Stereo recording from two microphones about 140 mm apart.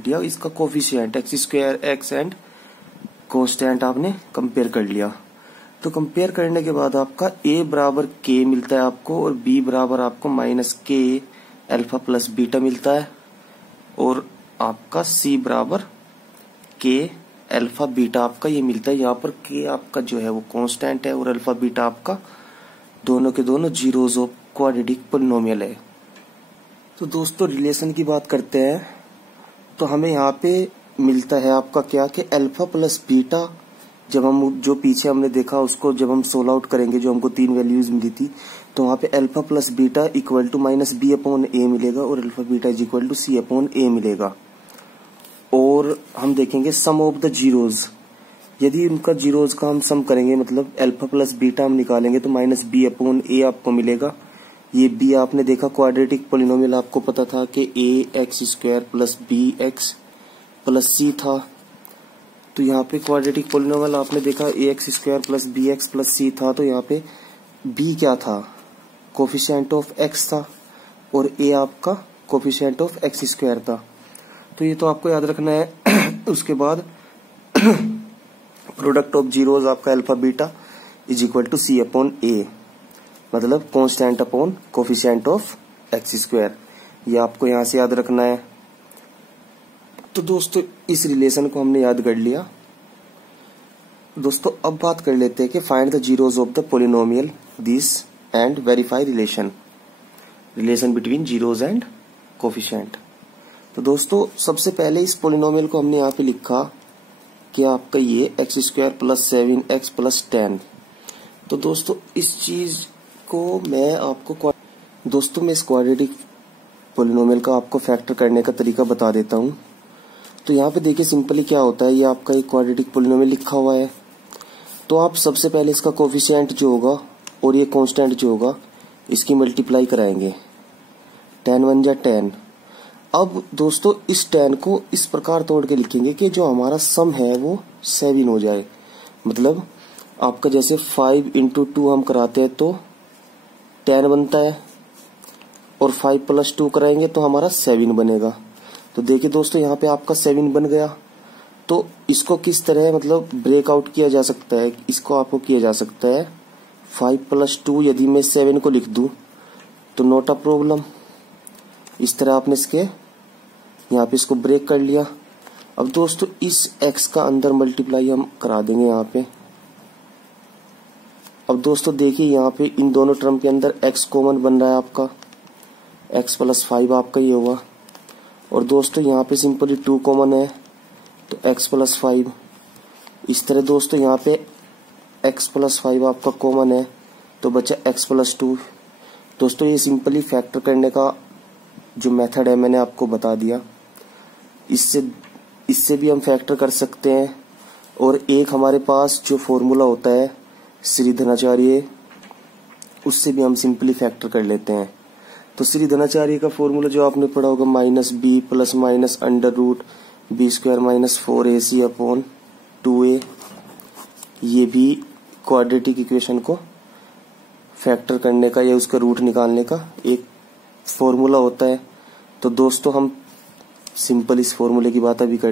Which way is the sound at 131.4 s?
35° right (ahead or behind).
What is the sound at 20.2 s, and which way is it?
Speech, centre (ahead or behind).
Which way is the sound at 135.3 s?
30° right (ahead or behind).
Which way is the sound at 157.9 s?
35° right (ahead or behind).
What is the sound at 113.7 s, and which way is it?
A man's voice, 30° right (ahead or behind).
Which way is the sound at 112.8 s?
15° right (ahead or behind).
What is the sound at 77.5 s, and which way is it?
Throat clearing, 5° right (ahead or behind).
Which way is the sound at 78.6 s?
10° right (ahead or behind).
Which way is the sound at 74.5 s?
10° right (ahead or behind).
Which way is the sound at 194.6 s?
25° right (ahead or behind).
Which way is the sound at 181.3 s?
35° right (ahead or behind).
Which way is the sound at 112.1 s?
10° right (ahead or behind).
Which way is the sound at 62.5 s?
20° right (ahead or behind).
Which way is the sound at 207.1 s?
30° right (ahead or behind).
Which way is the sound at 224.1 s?
25° right (ahead or behind).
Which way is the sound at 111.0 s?
40° right (ahead or behind).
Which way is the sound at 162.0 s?
30° right (ahead or behind).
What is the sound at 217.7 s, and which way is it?
Speech, 30° right (ahead or behind).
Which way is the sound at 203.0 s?
20° right (ahead or behind).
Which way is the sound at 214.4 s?
30° right (ahead or behind).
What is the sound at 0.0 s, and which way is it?
Speech, 15° left (ahead or behind).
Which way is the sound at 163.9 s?
30° right (ahead or behind).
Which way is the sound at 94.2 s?
20° right (ahead or behind).